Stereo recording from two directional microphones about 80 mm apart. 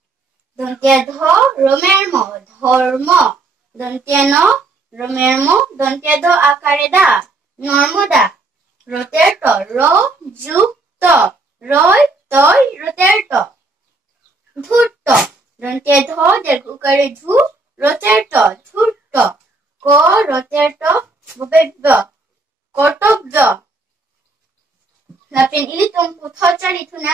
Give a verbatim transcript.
দন্তিয়া ধ রমের ম ধর্ম দন্তিয়া ন রমের ম দন্তিয়া দ আকারে দা নর্মদা রতের ট র যুক্ত রয় তয় রতের ট ধূর্ত দন্তিয়া ধ দীর্ঘ উকারে ঝু রতের ট ধূর্ত ক রতের ট ববেব্য কর্তব্য লাপেন ইলিতম পুথ চারি থুনা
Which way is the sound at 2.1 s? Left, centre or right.
Centre.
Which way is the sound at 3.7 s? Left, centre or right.
Right.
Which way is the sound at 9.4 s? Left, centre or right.
Centre.